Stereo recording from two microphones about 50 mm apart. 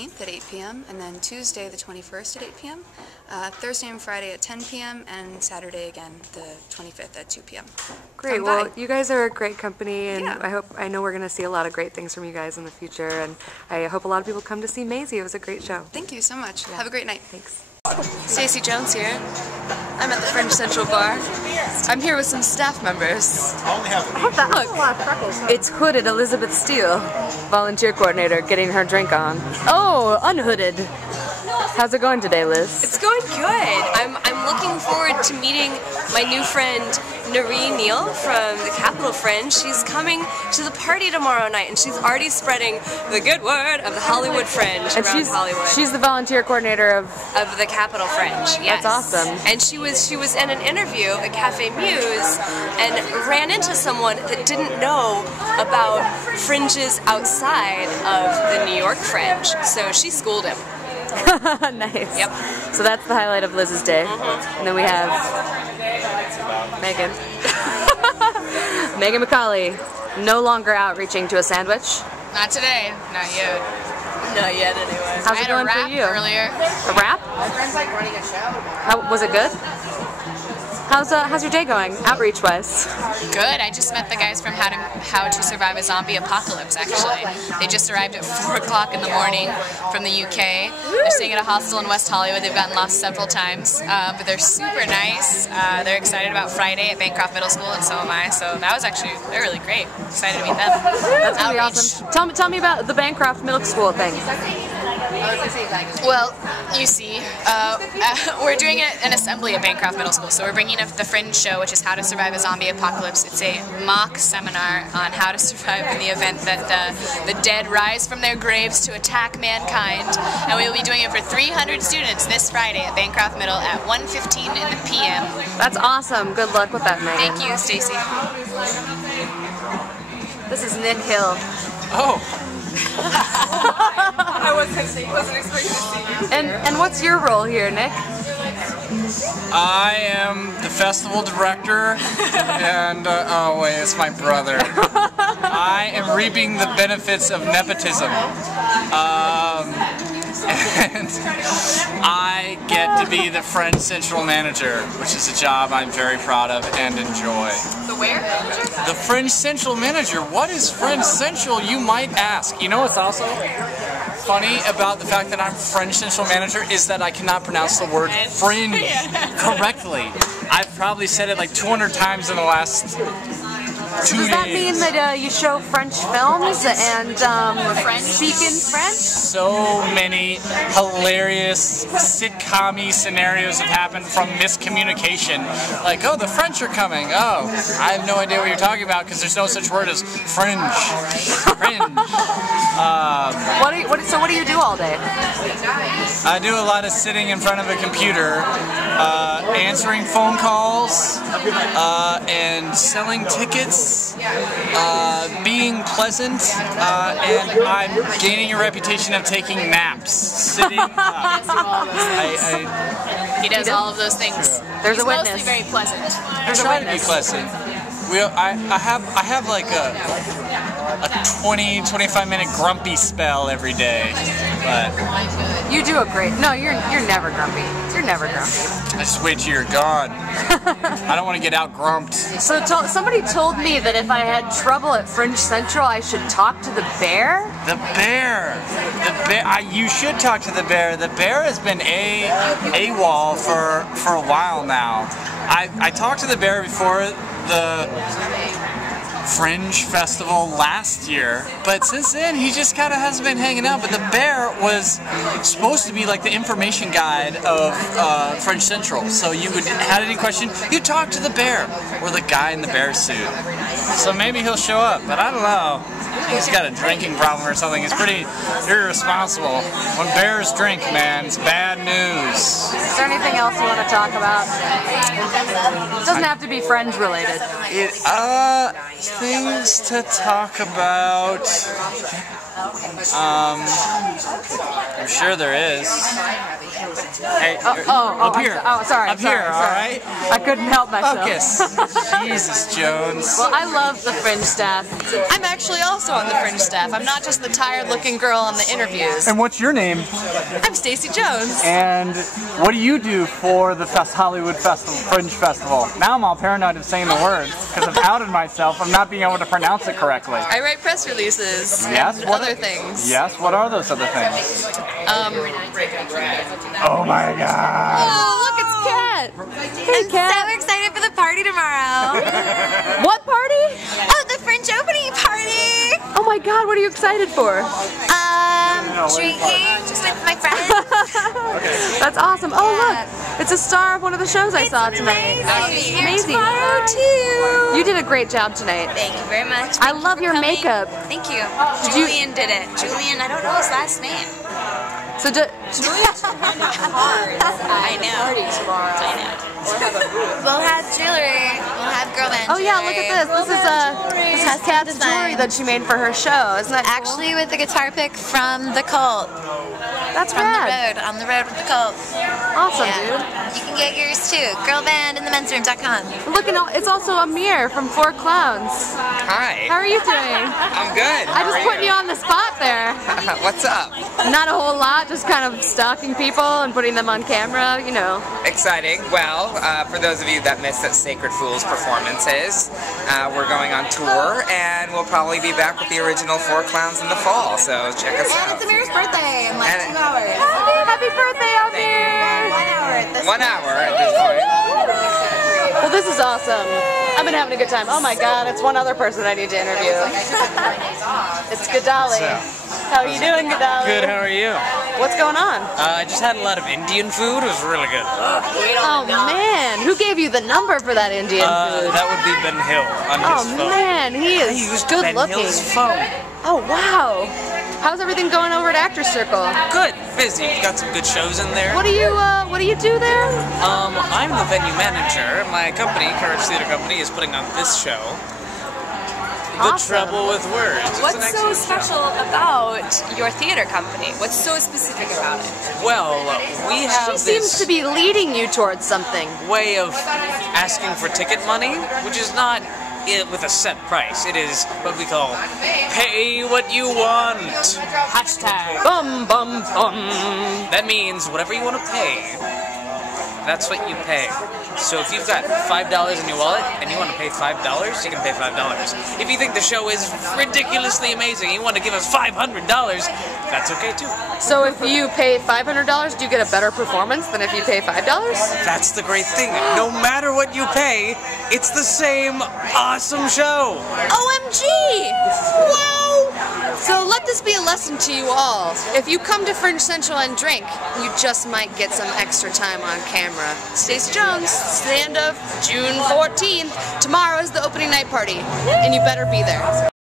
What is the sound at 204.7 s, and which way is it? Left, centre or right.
Speech, centre.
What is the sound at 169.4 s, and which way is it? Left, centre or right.
Speech, centre.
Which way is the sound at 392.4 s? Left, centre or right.
Right.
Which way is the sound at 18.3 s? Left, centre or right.
Centre.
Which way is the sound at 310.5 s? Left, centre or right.
Centre.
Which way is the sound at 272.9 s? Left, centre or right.
Centre.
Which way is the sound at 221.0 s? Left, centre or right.
Centre.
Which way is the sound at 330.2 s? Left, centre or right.
Centre.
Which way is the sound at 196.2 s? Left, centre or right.
Centre.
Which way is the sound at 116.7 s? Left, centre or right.
Centre.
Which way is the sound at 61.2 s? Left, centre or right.
Left.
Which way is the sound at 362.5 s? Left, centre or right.
Centre.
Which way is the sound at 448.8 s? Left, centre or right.
Centre.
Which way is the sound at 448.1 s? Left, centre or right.
Left.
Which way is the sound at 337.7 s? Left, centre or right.
Centre.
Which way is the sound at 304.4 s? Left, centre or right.
Right.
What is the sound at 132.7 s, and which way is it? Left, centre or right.
Chuckle, left.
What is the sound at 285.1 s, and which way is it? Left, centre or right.
Speech, centre.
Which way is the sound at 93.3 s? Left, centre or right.
Centre.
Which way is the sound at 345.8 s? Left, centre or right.
Right.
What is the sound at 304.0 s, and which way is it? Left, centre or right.
Speech, right.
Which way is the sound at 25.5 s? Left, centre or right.
Left.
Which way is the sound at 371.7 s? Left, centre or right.
Centre.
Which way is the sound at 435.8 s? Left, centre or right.
Centre.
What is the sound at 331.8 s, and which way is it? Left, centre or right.
Speech, centre.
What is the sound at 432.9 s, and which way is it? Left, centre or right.
Speech, centre.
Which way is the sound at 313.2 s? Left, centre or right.
Right.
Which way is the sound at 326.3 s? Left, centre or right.
Centre.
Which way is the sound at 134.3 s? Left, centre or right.
Left.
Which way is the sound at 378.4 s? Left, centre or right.
Centre.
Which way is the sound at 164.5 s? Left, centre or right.
Centre.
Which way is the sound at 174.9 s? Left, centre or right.
Centre.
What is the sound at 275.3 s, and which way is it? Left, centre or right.
Speech, left.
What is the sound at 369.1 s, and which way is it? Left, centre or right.
Speech, centre.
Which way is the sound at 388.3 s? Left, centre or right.
Right.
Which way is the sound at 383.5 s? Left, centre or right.
Centre.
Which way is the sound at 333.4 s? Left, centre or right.
Centre.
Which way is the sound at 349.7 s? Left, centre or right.
Right.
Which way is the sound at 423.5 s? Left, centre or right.
Centre.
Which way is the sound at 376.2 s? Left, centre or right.
Left.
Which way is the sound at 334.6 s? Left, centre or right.
Right.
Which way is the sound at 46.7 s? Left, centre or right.
Left.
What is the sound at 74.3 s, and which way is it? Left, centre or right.
A man's voice, left.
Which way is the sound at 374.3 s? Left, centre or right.
Left.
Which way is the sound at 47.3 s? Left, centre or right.
Centre.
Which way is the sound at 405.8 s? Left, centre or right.
Centre.